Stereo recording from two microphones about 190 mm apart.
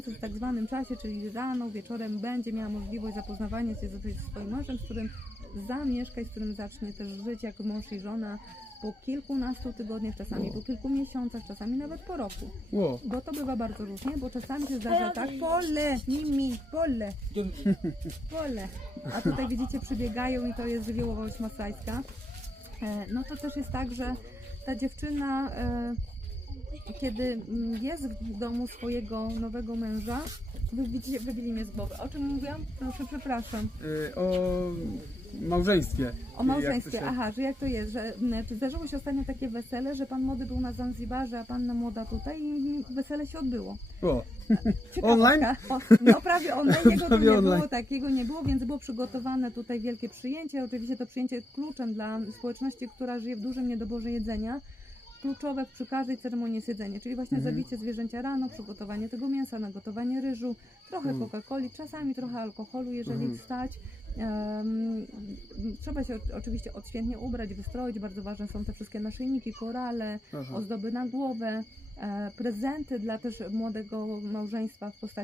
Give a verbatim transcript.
W tak zwanym czasie, czyli rano, wieczorem, będzie miała możliwość zapoznawania się ze swoim mężem, z którym zamieszka i z którym zacznie też żyć jak mąż i żona po kilkunastu tygodniach, czasami po kilku miesiącach, czasami nawet po roku. Wow. Bo to bywa bardzo różnie, bo czasami się zdarza tak, pole, nimi, pole, pole. A tutaj widzicie, przybiegają i to jest żywiołowość masajska. No to też jest tak, że ta dziewczyna, kiedy jest w domu swojego nowego męża, wy widzicie, wybili mnie z głowy. O czym mówiłam? Proszę, przepraszam. O małżeństwie. O małżeństwie, się... aha, że jak to jest, że zdarzyło się ostatnio takie wesele, że pan młody był na Zanzibarze, a panna młoda tutaj i wesele się odbyło. O. Online? O, no prawie online, jego tu nie online. było, takiego nie było, więc było przygotowane tutaj wielkie przyjęcie. Oczywiście to przyjęcie jest kluczem dla społeczności, która żyje w dużym niedoborze jedzenia. Kluczowe przy każdej ceremonii jest jedzenie, czyli właśnie mhm. zabicie zwierzęcia rano, przygotowanie tego mięsa, nagotowanie ryżu, trochę mhm. Coca-Coli, czasami trochę alkoholu, jeżeli mhm. stać. Um, trzeba się oczywiście odświętnie ubrać, wystroić, bardzo ważne są te wszystkie naszyjniki, korale, Aha. ozdoby na głowę, e, prezenty dla też młodego małżeństwa w postaci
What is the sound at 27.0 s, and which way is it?
Speech, 15° right (ahead or behind).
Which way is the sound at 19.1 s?
15° left (ahead or behind).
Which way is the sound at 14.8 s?
30° right (ahead or behind).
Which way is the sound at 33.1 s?
10° right (ahead or behind).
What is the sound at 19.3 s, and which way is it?
Speech, 10° right (ahead or behind).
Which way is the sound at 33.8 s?
15° left (ahead or behind).